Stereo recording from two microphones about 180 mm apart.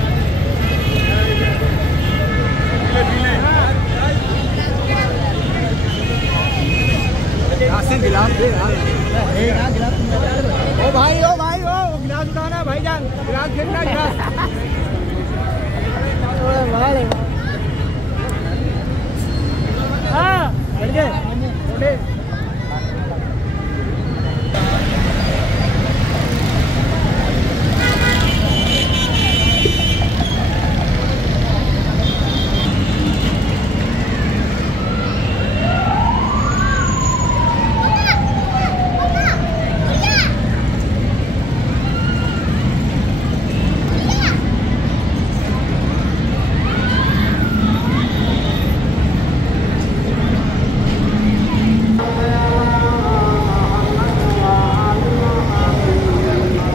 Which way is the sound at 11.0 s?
30° right (ahead or behind).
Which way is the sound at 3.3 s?
75° left (ahead or behind).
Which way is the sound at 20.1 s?
5° right (ahead or behind).